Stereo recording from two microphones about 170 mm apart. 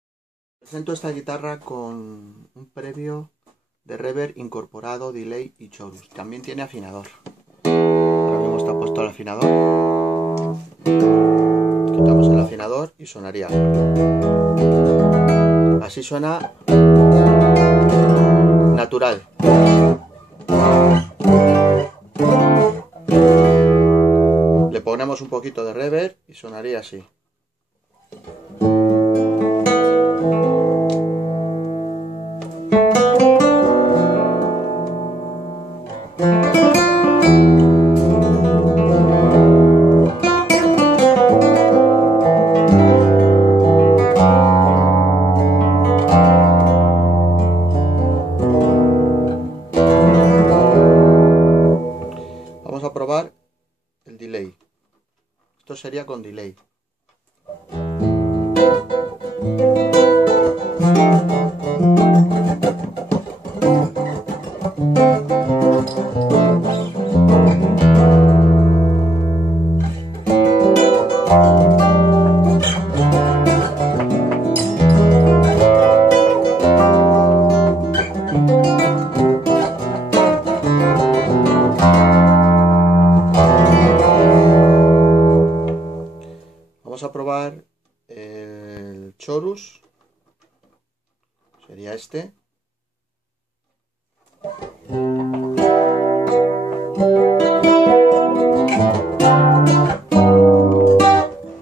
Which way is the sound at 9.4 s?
5° right (ahead or behind).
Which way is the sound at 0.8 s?
Centre (ahead or behind).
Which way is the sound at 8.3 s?
5° left (ahead or behind).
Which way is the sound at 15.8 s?
Centre (ahead or behind).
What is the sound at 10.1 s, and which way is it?
Music, 15° left (ahead or behind).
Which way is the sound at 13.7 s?
25° left (ahead or behind).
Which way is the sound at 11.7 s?
Centre (ahead or behind).